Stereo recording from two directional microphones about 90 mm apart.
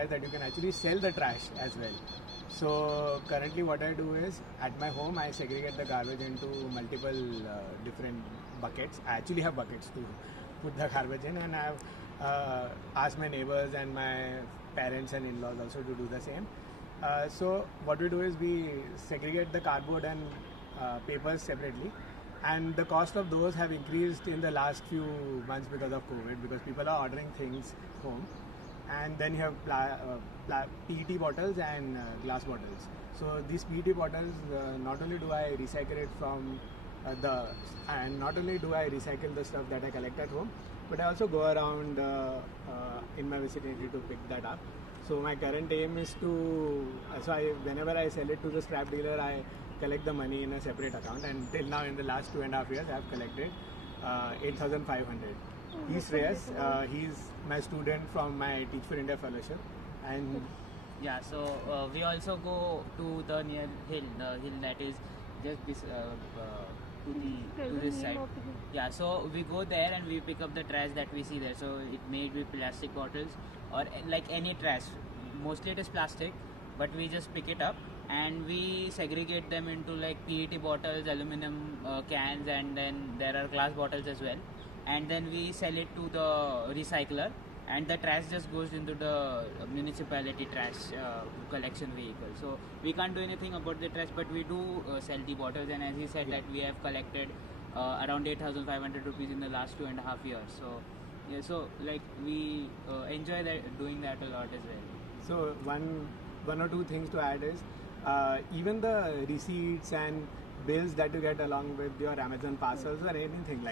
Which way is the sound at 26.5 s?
40° left (ahead or behind).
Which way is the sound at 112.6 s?
35° left (ahead or behind).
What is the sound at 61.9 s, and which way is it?
Speech, 40° left (ahead or behind).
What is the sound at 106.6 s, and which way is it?
Speech, 40° left (ahead or behind).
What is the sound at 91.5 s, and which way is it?
Speech, 40° left (ahead or behind).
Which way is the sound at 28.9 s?
35° left (ahead or behind).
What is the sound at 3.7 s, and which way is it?
Speech, 45° left (ahead or behind).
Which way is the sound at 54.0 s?
35° left (ahead or behind).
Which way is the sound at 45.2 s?
40° left (ahead or behind).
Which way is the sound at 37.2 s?
40° left (ahead or behind).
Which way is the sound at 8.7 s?
45° left (ahead or behind).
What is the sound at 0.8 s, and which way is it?
Speech, 45° left (ahead or behind).